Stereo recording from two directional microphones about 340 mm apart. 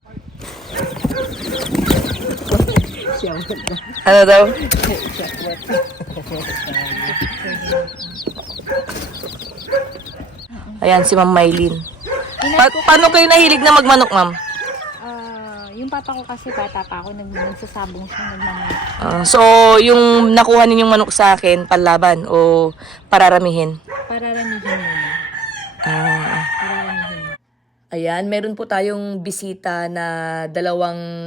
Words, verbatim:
Ano daw? Ayan, si Ma'am Maylin. Pa paano kayo nahilig na magmanok, Ma'am? Uh, yung papa ko kasi bata pa ako, nagsasabong siya, nagmanok. Uh, so, yung nakuha ninyong manok sa akin, panlaban o pararamihin? Pararamihin muna. Ah. Pararamihin. Ayan, meron po tayong bisita na dalawang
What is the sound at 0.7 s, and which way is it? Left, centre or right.
Bird, centre.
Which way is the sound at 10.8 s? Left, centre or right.
Centre.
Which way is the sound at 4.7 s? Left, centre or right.
Left.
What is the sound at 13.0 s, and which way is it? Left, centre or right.
Speech, centre.